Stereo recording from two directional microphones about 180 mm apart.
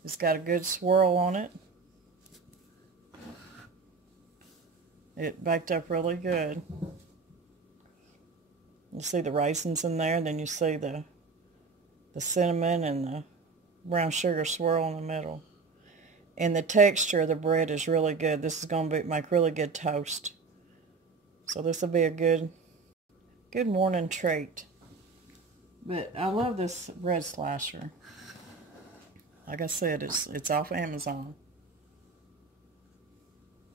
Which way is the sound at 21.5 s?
40° right (ahead or behind).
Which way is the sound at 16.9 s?
40° right (ahead or behind).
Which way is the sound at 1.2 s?
45° right (ahead or behind).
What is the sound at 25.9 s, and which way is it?
Speech, 30° right (ahead or behind).